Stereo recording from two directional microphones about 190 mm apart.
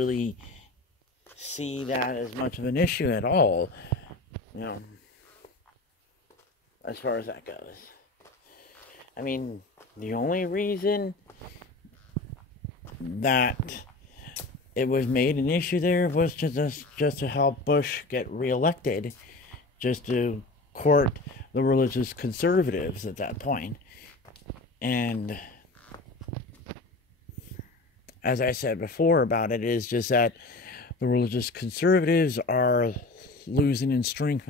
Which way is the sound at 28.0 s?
50° left (ahead or behind).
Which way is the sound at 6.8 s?
60° left (ahead or behind).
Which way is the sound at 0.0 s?
45° left (ahead or behind).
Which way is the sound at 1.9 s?
45° left (ahead or behind).